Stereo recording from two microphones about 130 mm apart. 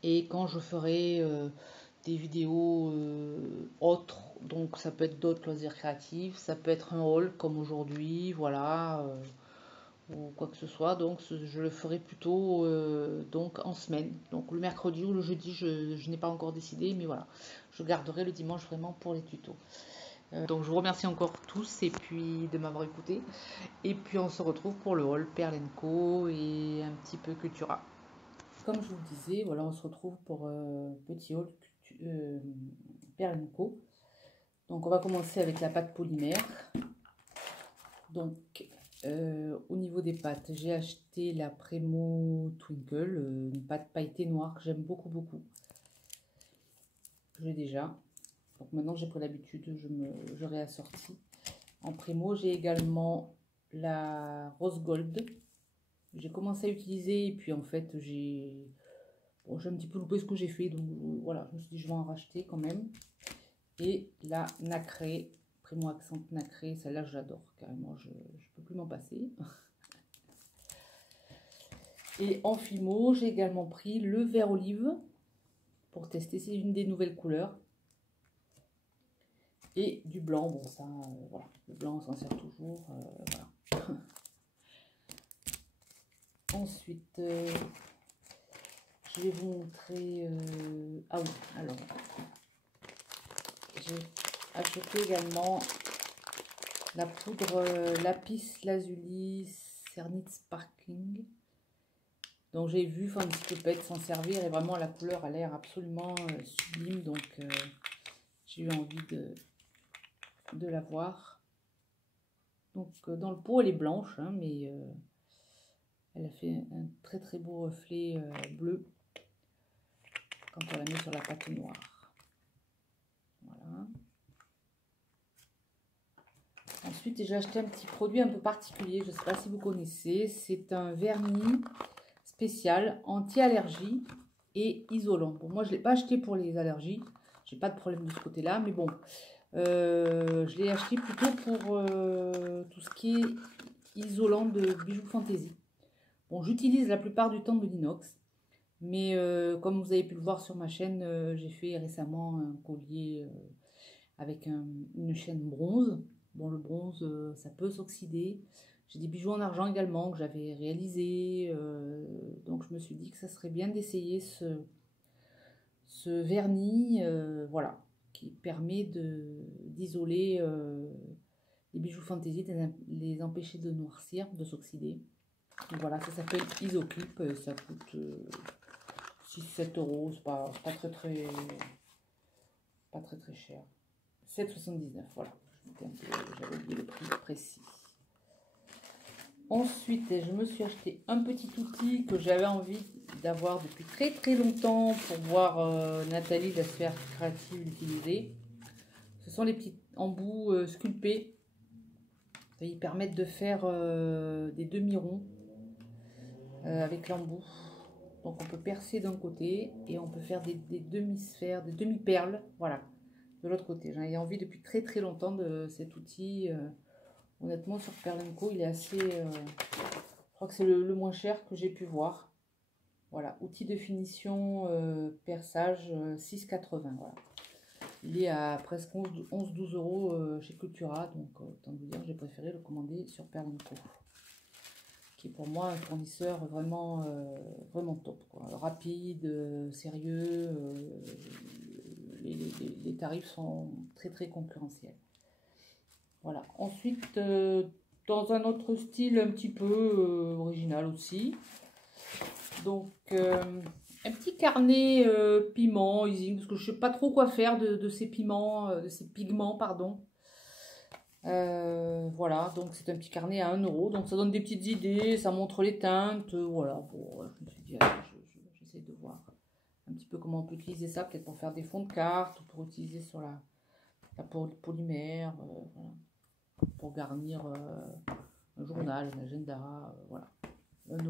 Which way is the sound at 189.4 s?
15° left (ahead or behind).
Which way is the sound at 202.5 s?
5° left (ahead or behind).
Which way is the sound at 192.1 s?
Centre (ahead or behind).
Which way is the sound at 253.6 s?
5° left (ahead or behind).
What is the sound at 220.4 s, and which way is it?
Speech, 10° left (ahead or behind).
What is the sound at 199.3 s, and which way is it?
Speech, 5° left (ahead or behind).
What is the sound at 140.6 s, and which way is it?
Speech, 5° left (ahead or behind).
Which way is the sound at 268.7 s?
Centre (ahead or behind).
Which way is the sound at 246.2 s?
15° left (ahead or behind).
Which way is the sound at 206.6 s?
5° left (ahead or behind).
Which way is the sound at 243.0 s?
Centre (ahead or behind).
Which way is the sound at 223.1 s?
15° left (ahead or behind).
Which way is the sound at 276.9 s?
Centre (ahead or behind).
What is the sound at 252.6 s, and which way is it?
Speech, 5° left (ahead or behind).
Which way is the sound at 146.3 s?
5° left (ahead or behind).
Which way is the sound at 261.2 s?
5° left (ahead or behind).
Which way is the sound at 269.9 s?
Centre (ahead or behind).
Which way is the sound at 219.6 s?
30° left (ahead or behind).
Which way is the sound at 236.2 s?
Centre (ahead or behind).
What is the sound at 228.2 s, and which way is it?
Speech, centre (ahead or behind).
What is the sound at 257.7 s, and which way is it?
Speech, 5° left (ahead or behind).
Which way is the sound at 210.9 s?
5° left (ahead or behind).